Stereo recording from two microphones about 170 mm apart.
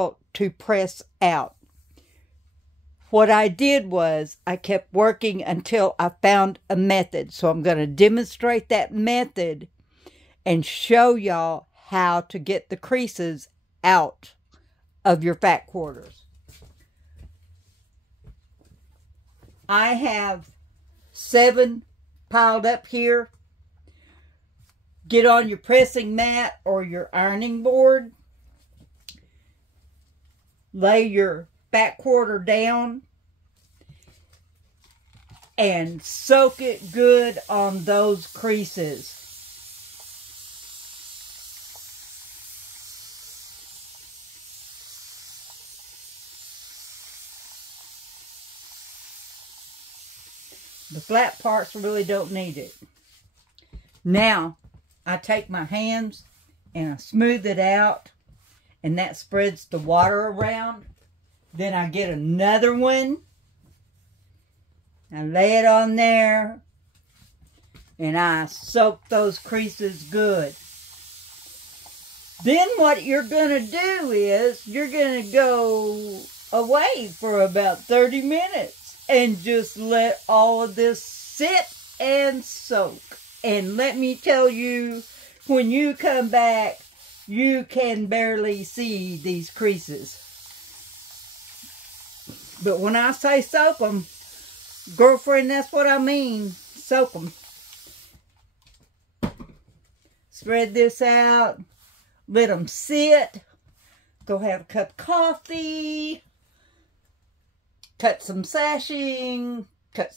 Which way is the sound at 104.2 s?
45° right (ahead or behind).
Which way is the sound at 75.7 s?
35° right (ahead or behind).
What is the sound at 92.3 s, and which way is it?
Speech, 25° right (ahead or behind).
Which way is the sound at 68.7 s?
35° right (ahead or behind).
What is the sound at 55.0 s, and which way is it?
Speech, 50° right (ahead or behind).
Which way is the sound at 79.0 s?
45° right (ahead or behind).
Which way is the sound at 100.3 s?
55° right (ahead or behind).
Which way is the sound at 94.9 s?
55° right (ahead or behind).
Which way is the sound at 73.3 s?
60° right (ahead or behind).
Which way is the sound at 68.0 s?
15° right (ahead or behind).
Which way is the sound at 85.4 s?
45° right (ahead or behind).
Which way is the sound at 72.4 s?
40° right (ahead or behind).